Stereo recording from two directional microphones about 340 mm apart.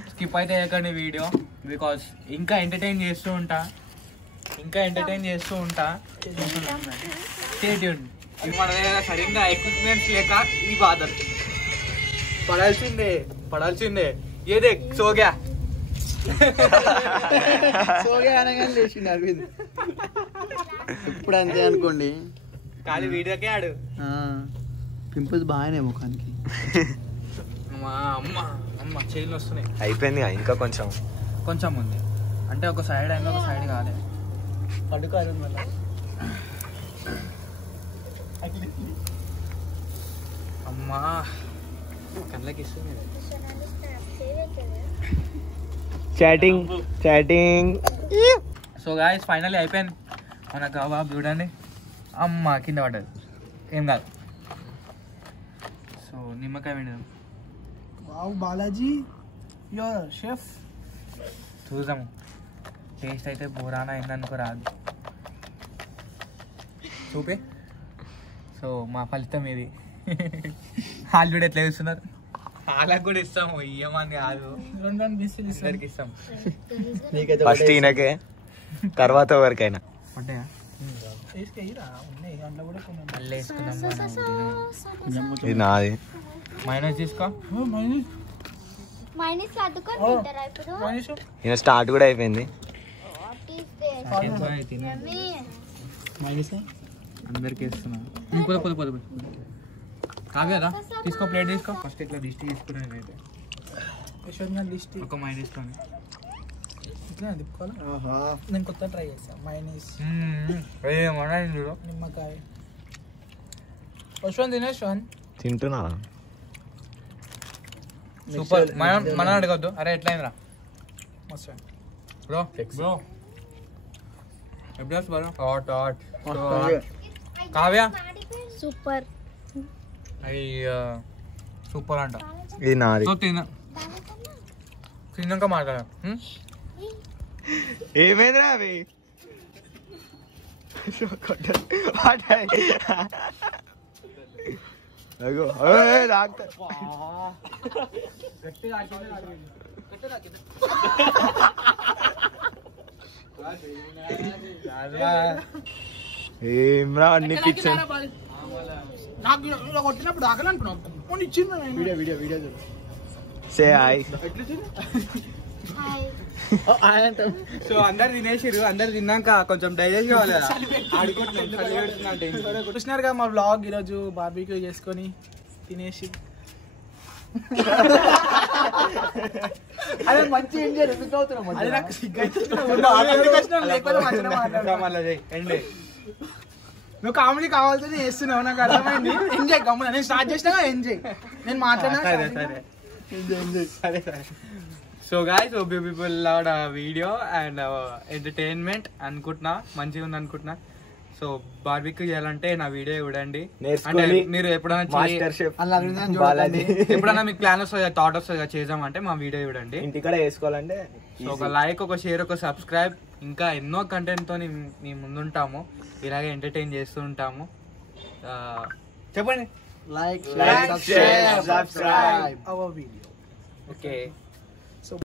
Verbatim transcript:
Skip అయితే చేయకండి video, because ఇంకా ఎంటర్టైన్ చేస్తూ ఉంటా ఇంకా ఎంటర్టైన్ చేస్తూ ఉంటా స్టే ట్యూన్డ్. మన దగ్గర సరిగ్గా ఎక్విప్మెంట్స్ లేక ఈ బాధలు పడాల్సిందే పడాల్సిందే. ఏదే సోగా సోగా అనగానే లేచిండు అరవింద్. ఇప్పుడు అంతే అనుకోండి, ఖాళీ వీడియోకే ఆడు. పింపుల్స్ బాగానే ముఖానికి. మా అమ్మ అమ్మ చేతులు వస్తున్నాయి. అయిపోయింది ఇంకా కొంచెం కొంచెం ఉంది అంటే ఒక సైడ్ అయింది, ఒక సైడ్ కాలే. పడుకోరు మళ్ళీ అమ్మా కళ్ళకి ఇస్తుంది. Chatting chatting. So guys finally అయిపోయింది మన కబాబ్. చూడండి అమ్మ కింద పడ్డది, ఏం కాదు. సో నిమ్మకాయ విండదు. Wow Balaji your chef. చూద్దాము టేస్ట్ అయితే బోరానా అయిందనుకో రాదు. చూపే. సో మా ఫలితం ఇది. వాళ్ళు కూడా ఎట్లా ఇస్తున్నారు, వాళ్ళకి కూడా ఇస్తాము. ఇయ్యమని కాదు, రెండు రెండు పీసులు ఇద్దరికి ఇస్తాం. ఫస్ట్ ఈయనకే తర్వాత ఎవరికైనా ఉంటాయా ఇది నాది. మైనస్ తీసుకో. ఈయన స్టార్ట్ కూడా అయిపోయింది. అందరికి ఇస్తున్నా. ఇంకో పొద్దు పొద్దు కాదు కదా, తీసుకో ప్లేట్ తీసుకో. ఫస్ట్ ఇట్లా దిష్టి తీసుకున్నాను అయితే దిష్టి ఒక మైనస్ కానీ ఇట్లా తిప్పుకోవాలి. నేను కొత్త ట్రై చేస్తాను. మైనస్ చూడు నిమ్మకాయ. యశ్వంత్ తినే యశ్వంత్ తింటున్నా. సూపర్. మనం మనం అడగద్దు. అరే ఎట్లయిందిరా bro bro hot hot Kavya super. అయ్యా సూపర్ అంట. ఇది నాది. తిన్నా తిన్నాక మాట్లాడా. ఏమైందిరా అవి ఏమ్రా అన్ని కిచెన్ కొట్టినప్పుడు సే హాయ్. సో అందరు తినేసారు. అందరు తిన్నాక కొంచెం డైజెస్ట్ కావాలి కదా, చూసినారు కదా మా బ్లాగ్. ఈరోజు బార్బీక్యూ చేసుకొని తినేసి అదే మంచి ఎంజాయ్ ఎందుకు అవుతున్నాం. నువ్వు కామెడీ కావాల్సింది చేస్తున్నావు, నాకు అర్థమైంది. ఎంజాయ్ గమ్మున నేను స్టార్ట్ చేసినా ఎంజాయ్. నేను మాట్లాడినా so guys oh people loved video and entertainment అనుకుంటున్నా, మంచిగా ఉంది అనుకుంటున్నా. సో బార్బిక్యూ చేయాలంటే నా వీడియో చూడండి. అంటే మీరు ఎప్పుడైనా ఎప్పుడైనా మీకు ప్లాన్ వస్తుంది, థాట్ వస్తుంది చేద్దామంటే మా వీడియో చూడండి. ఇంటికాడ వేసుకోవాలంటే ఒక లైక్, ఒక షేర్, ఒక సబ్స్క్రైబ్. ఇంకా ఎన్నో కంటెంట్ తో మేము ముందుంటాము, ఇలాగే ఎంటర్టైన్ చేస్తూ ఉంటాము. చెప్పండి like, share, subscribe our video. Okay.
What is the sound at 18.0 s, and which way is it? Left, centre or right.
A man's voice, left.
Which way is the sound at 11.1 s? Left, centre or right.
Left.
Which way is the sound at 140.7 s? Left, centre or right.
Centre.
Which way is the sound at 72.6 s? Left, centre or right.
Right.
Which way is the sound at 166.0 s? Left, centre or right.
Centre.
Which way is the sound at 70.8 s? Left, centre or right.
Right.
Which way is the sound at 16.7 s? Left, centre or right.
Centre.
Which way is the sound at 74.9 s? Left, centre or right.
Right.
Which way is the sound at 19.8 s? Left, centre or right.
Centre.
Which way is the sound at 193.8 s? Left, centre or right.
Centre.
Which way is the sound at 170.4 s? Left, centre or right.
Centre.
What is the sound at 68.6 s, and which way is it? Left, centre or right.
A man's voice, centre.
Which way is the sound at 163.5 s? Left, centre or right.
Centre.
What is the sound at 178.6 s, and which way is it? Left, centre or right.
Speech, centre.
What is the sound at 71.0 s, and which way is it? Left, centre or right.
A man's voice, centre.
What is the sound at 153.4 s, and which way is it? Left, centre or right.
Speech, centre.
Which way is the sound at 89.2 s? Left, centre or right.
Centre.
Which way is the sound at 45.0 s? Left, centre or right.
Centre.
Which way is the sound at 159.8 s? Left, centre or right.
Centre.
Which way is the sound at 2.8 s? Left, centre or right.
Centre.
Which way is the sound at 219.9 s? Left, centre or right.
Centre.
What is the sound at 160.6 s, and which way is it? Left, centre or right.
A man's voice, centre.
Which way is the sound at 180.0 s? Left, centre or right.
Centre.